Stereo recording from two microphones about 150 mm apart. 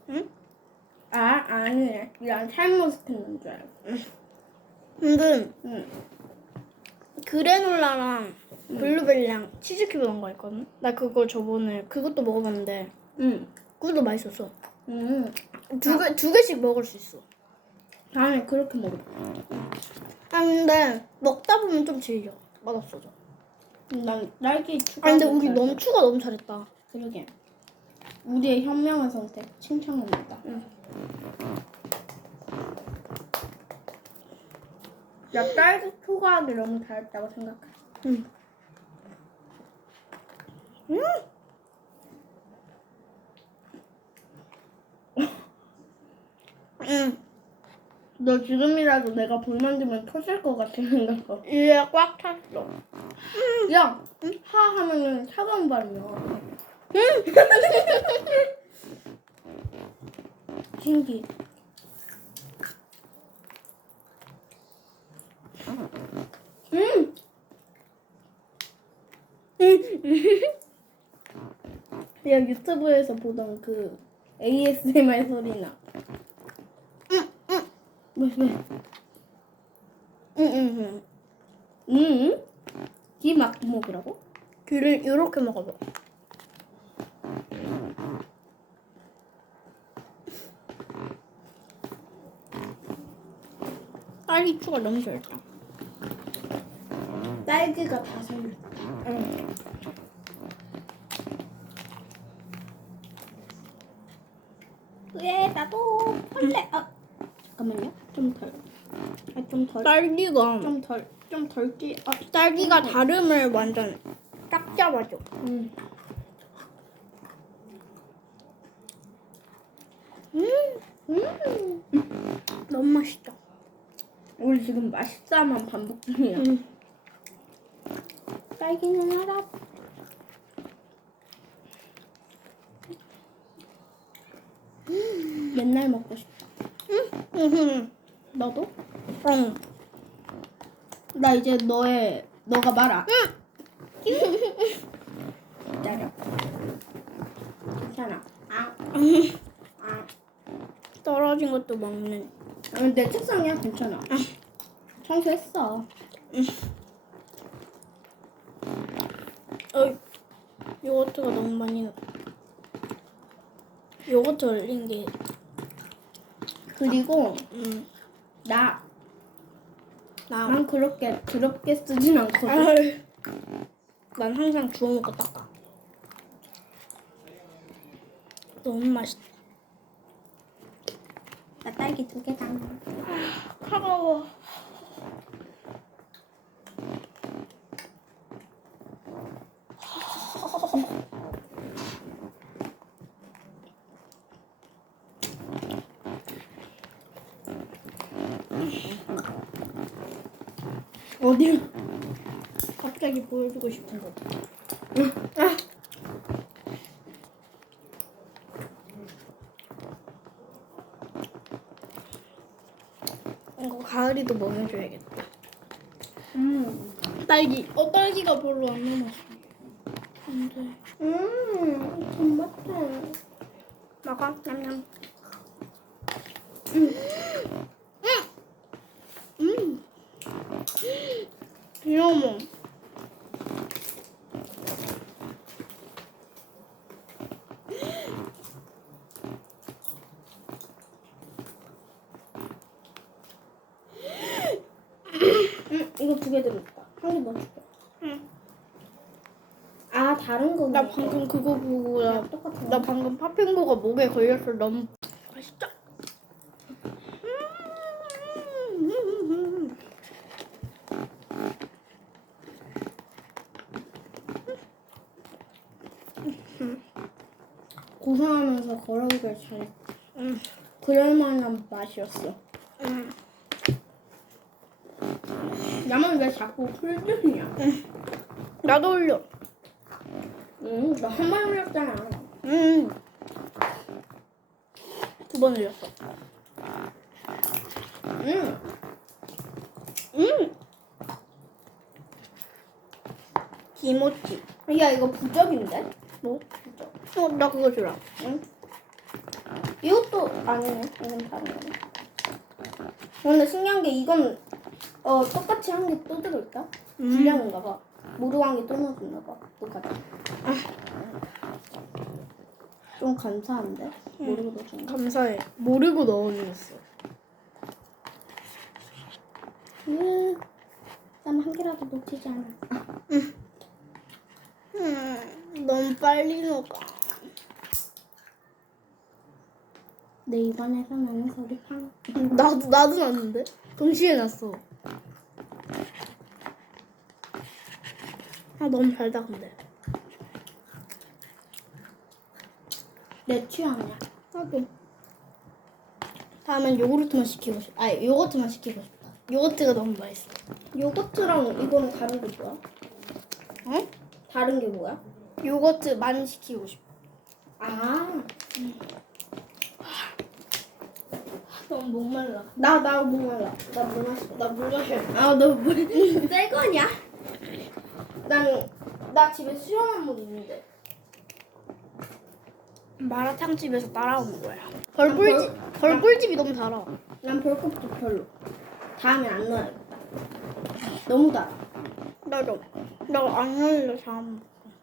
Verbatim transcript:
응? 아, 아니네. 난 잘못 시켰는 줄 알고. 근데 응. 그래놀라랑 응. 블루베리랑 치즈큐브 넣은 거 있거든? 나 그거 저번에 그것도 먹어봤는데 응. 그것도 맛있었어. 응. 두 개, 두 개씩 먹을 수 있어. 다음에 그렇게 먹어. 아 근데 먹다 보면 좀 질려. 맛없어져. 난 딸기 추가. 아 근데 우리 너무 추가 너무 잘했다. 그러게. 우리의 현명한 선택 칭찬합니다. 응. 나 딸기 추가하기 너무 잘했다고 생각해. 응. 음. 응. 너 지금이라도 내가 볼 만지면 터질 것 같아 생각해. 이에 꽉 찼어. 음. 야, 응? 하 하면은 차가운 발이야. 응. 신기. 음. 야 유튜브에서 보던 그 에이에스엠알 소리나. 왜, 왜? 응, 응, 응. 응? 귀 막 먹으라고? 귀를 이렇게 먹어봐. 딸기 추가 너무 잘했다. 딸기가 다 살렸다. 응. 왜 나도 할래? 아. 잠깐만요. 좀 덜. 아, 좀 덜. 딸기가 좀 덜. 좀 덜지. 아, 딸기가 음. 다름을 완전 딱 잡아줘. 음. 음. 음. 음. 너무 맛있다. 우리 지금 맛있다만 반복 중이야. 음. 딸기는 알아. 음. 맨날 먹고 싶다. 응. 너도? 응. 나 이제 너의 너가 말아. 응. 기다려. 괜찮아. 아. 아. 떨어진 것도 먹는. 내 책상이야. 괜찮아. 아. 청소했어. 응. 어이. 요거트가 너무 많이 나. 요거트 얼린 게. 그리고 음. 나, 나, 난 그렇게 더럽게 쓰진 않거든. 아유. 난 항상 주워 먹고 닦아. 너무 맛있다. 나 딸기 두 개 다 먹어. 아, 차가워. 어디? 갑자기 보여주고 싶은 거. 응. 아. 이거 가을이도 먹여줘야겠다. 음. 딸기. 어, 딸기가 별로 안 남았어. 근데. 음, 존맛해. 먹어. 냠냠. 음. 음. 음. 귀여워. 응, 이거 두 개 들었다. 한 개 더 줄게. 응. 아, 다른 거. 나 방금 그거 보고 나, 똑같은 나 방금 팥빙고가 목에 걸렸어. 너무 맛있다. 고생하면서 걸어오길 잘했다. 응. 그럴만한 맛이었어. 응. 나만 왜 자꾸 풀들이냐? 응. 나도 올려. 응, 너 한 번 올렸잖아. 응. 두 번 올렸어. 응. 응. 기모찌. 야, 이거 부적인데? 뭐? 부적. 어, 나 그거 주라. 응? 이것도 아니네. 이건 다른 거네. 근데 신기한 게 이건 어 똑같이 한 개 또 들어있다? 음. 불량인가 봐. 무료한 게 또 넣어줬나 봐. 똑같이. 아. 좀 감사한데? 응. 모르고 넣어줬나? 감사해. 모르고 넣어줬어. 음. 난 한 개라도 놓치지 않아. 응. 음, 너무 빨리 녹아. 내 입안에서 나는 소리 팡. 나도 나도 났는데? 동시에 났어. 아, 너무 달다 근데. 내 취향이야. 나도. 다음엔 요구르트만 시키고 싶. 아니 요거트만 시키고 싶다. 요거트가 너무 맛있어. 요거트랑 이거는 다른 게 뭐야? 응? 다른 게 뭐야? 요거트 많이 시키고 싶어. 아. 음. 너무 목말라. 나, 나 목말라. 나 물 마셔. 나 물 마셔. 아, 너 물, 새 거냐? 난, 나 집에 시원한 물 있는데. 마라탕 집에서 따라온 거야. 벌꿀집, 벌, 벌꿀집이 난, 너무 달아. 난 벌꿀도 별로. 다음에 안 넣어야겠다. 너무 달아. 나도. 나 안 넣을래, 다음.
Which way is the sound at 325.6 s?
25° left (ahead or behind).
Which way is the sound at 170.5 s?
65° left (ahead or behind).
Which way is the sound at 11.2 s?
55° right (ahead or behind).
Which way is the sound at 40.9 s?
20° left (ahead or behind).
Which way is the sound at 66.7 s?
60° left (ahead or behind).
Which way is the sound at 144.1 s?
30° left (ahead or behind).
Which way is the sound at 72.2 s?
50° left (ahead or behind).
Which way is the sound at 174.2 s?
30° left (ahead or behind).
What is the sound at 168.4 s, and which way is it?
Speech, 60° left (ahead or behind).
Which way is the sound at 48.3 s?
60° left (ahead or behind).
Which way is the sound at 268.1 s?
55° left (ahead or behind).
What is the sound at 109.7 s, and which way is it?
A woman's voice, 35° left (ahead or behind).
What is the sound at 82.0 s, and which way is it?
Speech, 65° left (ahead or behind).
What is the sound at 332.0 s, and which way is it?
A child's voice, 20° left (ahead or behind).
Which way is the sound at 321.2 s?
45° left (ahead or behind).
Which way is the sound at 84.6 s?
15° left (ahead or behind).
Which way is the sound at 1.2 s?
60° left (ahead or behind).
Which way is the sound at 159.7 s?
35° left (ahead or behind).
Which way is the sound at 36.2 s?
70° left (ahead or behind).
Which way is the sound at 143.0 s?
30° left (ahead or behind).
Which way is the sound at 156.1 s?
40° left (ahead or behind).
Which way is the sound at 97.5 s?
55° left (ahead or behind).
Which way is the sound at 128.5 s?
55° left (ahead or behind).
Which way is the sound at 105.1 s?
45° left (ahead or behind).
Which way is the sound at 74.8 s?
55° left (ahead or behind).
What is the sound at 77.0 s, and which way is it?
Babbling, 20° left (ahead or behind).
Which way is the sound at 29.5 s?
50° left (ahead or behind).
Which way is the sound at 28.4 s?
50° left (ahead or behind).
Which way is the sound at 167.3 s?
30° left (ahead or behind).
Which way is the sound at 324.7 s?
20° left (ahead or behind).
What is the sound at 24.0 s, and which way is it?
Speech, 45° left (ahead or behind).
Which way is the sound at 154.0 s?
35° left (ahead or behind).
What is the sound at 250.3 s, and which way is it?
A woman's voice, 50° left (ahead or behind).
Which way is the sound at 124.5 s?
55° left (ahead or behind).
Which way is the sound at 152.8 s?
55° left (ahead or behind).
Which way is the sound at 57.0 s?
25° left (ahead or behind).